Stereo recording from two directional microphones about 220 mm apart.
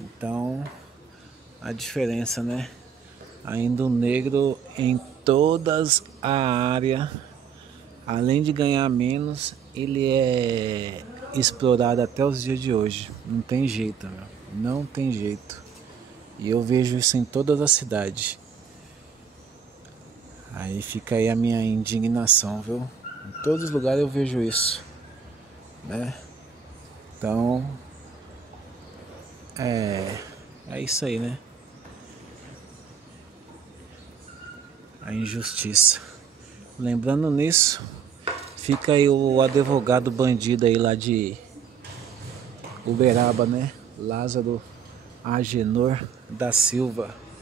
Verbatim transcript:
Então, a diferença, né? Ainda o negro em todas a área, além de ganhar menos, ele é explorado até os dias de hoje. Não tem jeito, meu. Não tem jeito. E eu vejo isso em todas as cidades. Aí fica aí a minha indignação, viu? Em todos os lugares eu vejo isso, né? Então, é, é isso aí, né? A injustiça. Lembrando nisso, fica aí o advogado bandido aí lá de Uberaba, né? Lázaro Agenor da Silva.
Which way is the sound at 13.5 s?
5° right (ahead or behind).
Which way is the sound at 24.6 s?
25° left (ahead or behind).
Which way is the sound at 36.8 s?
5° right (ahead or behind).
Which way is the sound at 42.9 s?
40° right (ahead or behind).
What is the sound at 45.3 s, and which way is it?
Speech, 35° right (ahead or behind).